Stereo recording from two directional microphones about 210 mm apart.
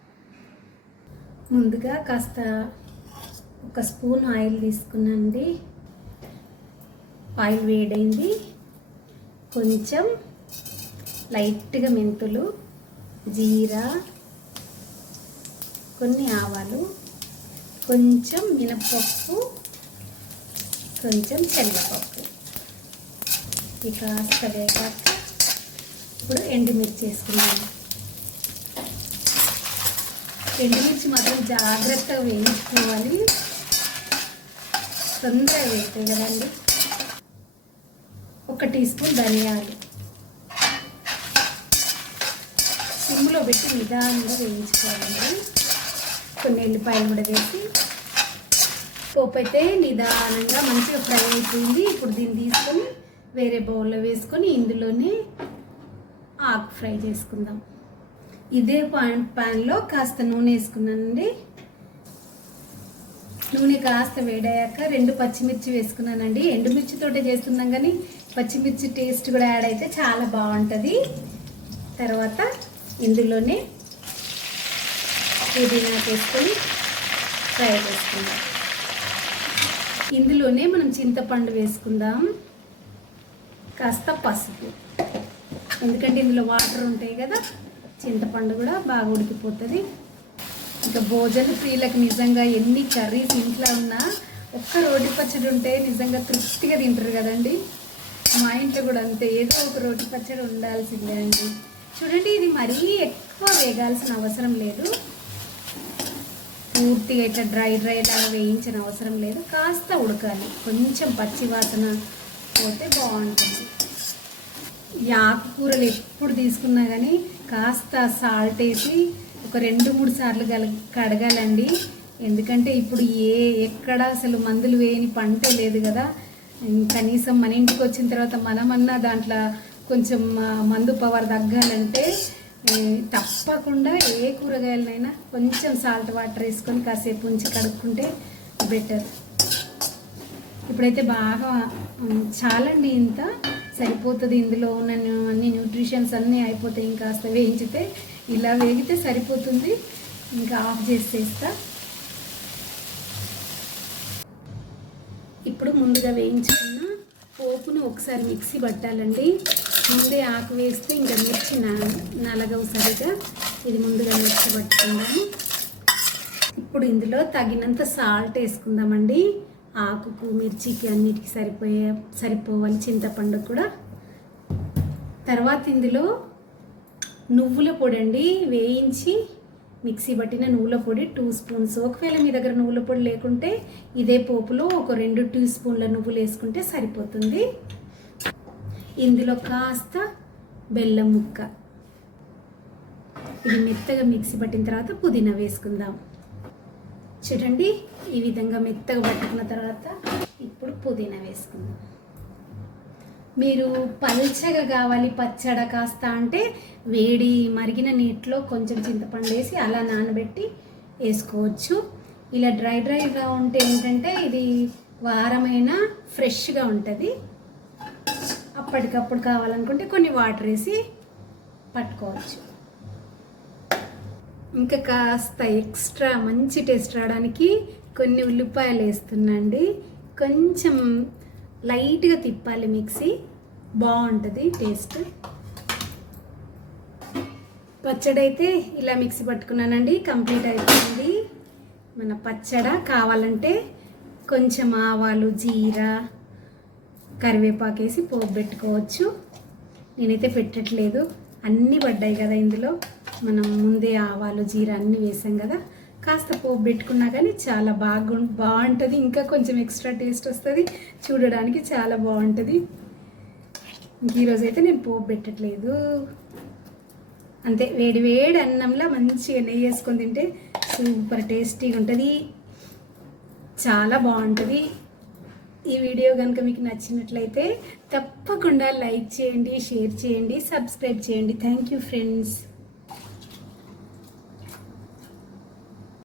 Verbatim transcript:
ముందుగా కాస్త ఒక స్పూన్ ఆయిల్ తీసుకున్నానండి. ఆయిల్ వేడైంది. కొంచెం లైట్గా మెంతులు, జీరా, కొన్ని ఆవాలు, కొంచెం మినపప్పు, కొంచెం శనగపప్పు. ఇక కాస్త వేగాక ఇప్పుడు ఎండుమిర్చి వేసుకున్నాను. ఎండుమిర్చి మాత్రం జాగ్రత్తగా వేయించుకోవాలి, తొందరగా వేస్తాయి కదండి. ఒక టీ స్పూన్ ధనియాలు సిమ్లో పెట్టి నిదానంగా వేయించుకోవాలండి. కొన్ని ఎల్లిపాయలు కూడా వేసి పోపు అయితే నిదానంగా మంచిగా ఫ్రై అయిపోయింది. ఇప్పుడు దీన్ని తీసుకొని వేరే బౌల్లో వేసుకొని ఇందులోనే ఆకు ఫ్రై చేసుకుందాం. ఇదే పాన్ ప్యాన్లో కాస్త నూనె వేసుకున్నానండి. నూనె కాస్త వేడయ్యాక రెండు పచ్చిమిర్చి వేసుకున్నానండి. ఎండుమిర్చితోటే చేస్తున్నాం కానీ పచ్చిమిర్చి టేస్ట్ కూడా యాడ్ అయితే చాలా బాగుంటుంది. తర్వాత ఇందులోనే పుదీనా వేసుకొని ఫ్రై చేసుకుందాం. ఇందులోనే మనం చింతపండు వేసుకుందాం, కాస్త పసుపు, ఎందుకంటే ఇందులో వాటర్ ఉంటాయి కదా, చింతపండు కూడా బాగా ఉడికిపోతుంది. ఇంకా భోజన ప్రియులకు నిజంగా ఎన్ని కర్రీస్ ఇంట్లో ఉన్నా ఒక్క రోటి పచ్చడి ఉంటే నిజంగా తృప్తిగా తింటారు కదండి. మా ఇంట్లో కూడా అంతే, ఏదో ఒక రోటి పచ్చడి ఉండాల్సిందే అండి. చూడండి, ఇది మరీ ఎక్కువ వేగాల్సిన అవసరం లేదు, పూర్తిగా ఇట్లా డ్రై డ్రై లాగా వేయించిన అవసరం లేదు, కాస్త ఉడకాలి, కొంచెం పచ్చి వాసన పోతే బాగుంటుంది. ఈ ఆకుకూరలు ఎప్పుడు తీసుకున్నా కానీ కాస్త సాల్ట్ వేసి ఒక రెండు మూడు సార్లు కల కడగాలండి. ఎందుకంటే ఇప్పుడు ఏ ఎక్కడ అసలు మందులు వేయని పంటే లేదు కదా. కనీసం మన ఇంటికి వచ్చిన తర్వాత మనమన్నా దాంట్లో కొంచెం మందు పవర్ తగ్గాలంటే తప్పకుండా ఏ కూరగాయలనైనా కొంచెం సాల్ట్ వాటర్ వేసుకొని కాసేపు ఉంచి కడుక్కుంటే బెటర్. ఇప్పుడైతే బాగా చాలండి, ఇంత సరిపోతుంది. ఇందులో ఉన్న అన్ని న్యూట్రిషన్స్ అన్నీ అయిపోతాయి. ఇంకాస్త వేయించితే ఇలా వేగితే సరిపోతుంది. ఇంకా ఆఫ్ చేసేస్తా. ఇప్పుడు ముందుగా వేయించుకున్న పోపును ఒకసారి మిక్సీ పట్టాలండి. ముందే ఆకు వేస్తే ఇంకా మిర్చి నలగవు సరిగా. ఇది ముందుగా మిక్సీ పట్టుకుందాము. ఇప్పుడు ఇందులో తగినంత సాల్ట్ వేసుకుందామండి. ఆకుకు మిర్చికి అన్నిటికి సరిపోయే సరిపోవాలి, చింతపండు కూడా. తర్వాత ఇందులో నువ్వుల పొడి అండి, వేయించి మిక్సీ పట్టిన నువ్వుల పొడి టూ స్పూన్స్. ఒకవేళ మీ దగ్గర నువ్వుల పొడి లేకుంటే ఇదే పోపులో ఒక రెండు టీ స్పూన్ల నువ్వులు వేసుకుంటే సరిపోతుంది. ఇందులో కాస్త బెల్లం ముక్క. ఇది మెత్తగా మిక్సీ పట్టిన తర్వాత పుదీనా వేసుకుందాం. చూడండి, ఈ విధంగా మెత్తగా పట్టుకున్న తర్వాత ఇప్పుడు పుదీనా వేసుకుందాం. మీరు పల్చగా కావాలి పచ్చడ కాస్త అంటే వేడి మరిగిన నీటిలో కొంచెం చింతపండు వేసి అలా నానబెట్టి వేసుకోవచ్చు. ఇలా డ్రై డ్రైగా ఉంటే ఏంటంటే ఇది వారమైనా ఫ్రెష్గా ఉంటుంది. అప్పటికప్పుడు కావాలనుకుంటే కొన్ని వాటర్ వేసి పట్టుకోవచ్చు. ఇంకా కాస్త ఎక్స్ట్రా మంచి టేస్ట్ రావడానికి కొన్ని ఉల్లిపాయలు వేస్తున్నాండి. కొంచెం లైట్గా తిప్పాలి మిక్సీ, బాగుంటుంది టేస్ట్. పచ్చడి అయితే ఇలా మిక్సీ పట్టుకున్నానండి, కంప్లీట్ అయిపోయింది మన పచ్చడ. కావాలంటే కొంచెం ఆవాలు, జీరా, కరివేపాకు వేసి పోపు పెట్టుకోవచ్చు. నేనైతే పెట్టట్లేదు, అన్నీ పడ్డాయి కదా ఇందులో. మనం ముందే ఆవాలు, జీరా అన్నీ వేసాం కదా. కాస్త పోపు పెట్టుకున్నా కానీ చాలా బాగు బాగుంటుంది ఇంకా కొంచెం ఎక్స్ట్రా టేస్ట్ వస్తుంది, చూడడానికి చాలా బాగుంటుంది. ఈరోజు అయితే నేను పోపు పెట్టట్లేదు, అంతే. వేడి వేడి అన్నంలో మంచిగా నెయ్యి వేసుకొని తింటే సూపర్ టేస్టీగా ఉంటుంది, చాలా బాగుంటుంది. ఈ వీడియో కనుక మీకు నచ్చినట్లయితే తప్పకుండా లైక్ చేయండి, షేర్ చేయండి, సబ్స్క్రైబ్ చేయండి. Thank you friends.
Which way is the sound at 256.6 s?
55° right (ahead or behind).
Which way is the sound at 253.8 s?
55° right (ahead or behind).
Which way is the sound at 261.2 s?
55° right (ahead or behind).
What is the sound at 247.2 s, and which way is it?
A woman's voice, 55° right (ahead or behind).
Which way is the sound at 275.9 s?
55° right (ahead or behind).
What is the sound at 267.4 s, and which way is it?
A woman's voice, 55° right (ahead or behind).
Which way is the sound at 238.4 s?
50° right (ahead or behind).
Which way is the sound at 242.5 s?
55° right (ahead or behind).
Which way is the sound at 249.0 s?
50° right (ahead or behind).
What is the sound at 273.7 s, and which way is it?
A woman's voice, 50° right (ahead or behind).